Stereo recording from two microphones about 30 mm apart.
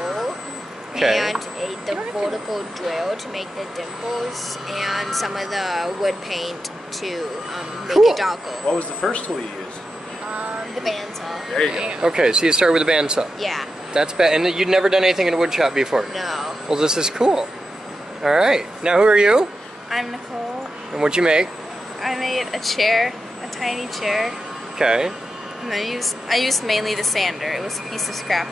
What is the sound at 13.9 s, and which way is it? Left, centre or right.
Speech, right.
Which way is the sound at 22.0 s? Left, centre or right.
Centre.